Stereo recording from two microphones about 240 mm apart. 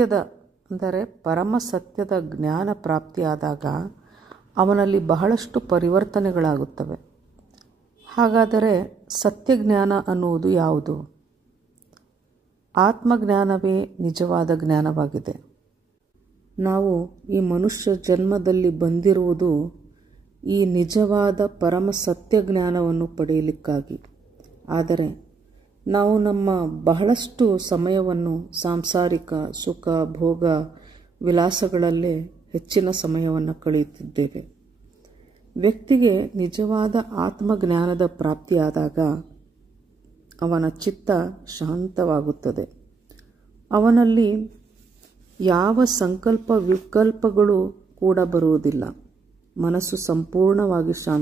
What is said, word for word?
ಸತ್ಯದ ಅಂದರೆ ಪರಮ ಸತ್ಯದ ಜ್ಞಾನ ಪ್ರಾಪ್ತಿಯಾದಾಗ ಅವನಲ್ಲಿ ಬಹಳಷ್ಟು ಪರಿವರ್ತನೆಗಳಾಗುತ್ತವೆ. ಹಾಗಾದರೆ ಸತ್ಯಜ್ಞಾನ ಅನ್ನುವುದು ಯಾವುದು? ಆತ್ಮಜ್ಞಾನವೇ ನಿಜವಾದ ಜ್ಞಾನವಾಗಿದೆ. ನಾವು ಈ ಮನುಷ್ಯ ಜನ್ಮದಲ್ಲಿ ಬಂದಿರುವುದು ಈ ನಿಜವಾದ ಪರಮ ಸತ್ಯ ಜ್ಞಾನವನ್ನು ಪಡೆಯಲಿಕ್ಕಾಗಿ. ಆದರೆ ನಾವು ನಮ್ಮ ಬಹಳಷ್ಟು ಸಮಯವನ್ನು ಸಾಂಸಾರಿಕ ಸುಖ ಭೋಗ ವಿಲಾಸಗಳಲ್ಲೇ ಹೆಚ್ಚಿನ ಸಮಯವನ್ನು ಕಳೆಯುತ್ತಿದ್ದೇವೆ. ವ್ಯಕ್ತಿಗೆ ನಿಜವಾದ ಆತ್ಮಜ್ಞಾನದ ಪ್ರಾಪ್ತಿಯಾದಾಗ ಅವನ ಚಿತ್ತ ಶಾಂತವಾಗುತ್ತದೆ. ಅವನಲ್ಲಿ ಯಾವ ಸಂಕಲ್ಪ ವಿಕಲ್ಪಗಳು ಕೂಡ ಬರುವುದಿಲ್ಲ. ಮನಸ್ಸು ಸಂಪೂರ್ಣವಾಗಿ ಶಾಂತ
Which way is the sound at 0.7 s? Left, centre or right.
Centre.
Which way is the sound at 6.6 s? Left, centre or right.
Centre.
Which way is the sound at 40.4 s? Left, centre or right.
Centre.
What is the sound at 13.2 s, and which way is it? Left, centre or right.
Speech, centre.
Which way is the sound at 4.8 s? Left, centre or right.
Centre.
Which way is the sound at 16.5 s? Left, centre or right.
Centre.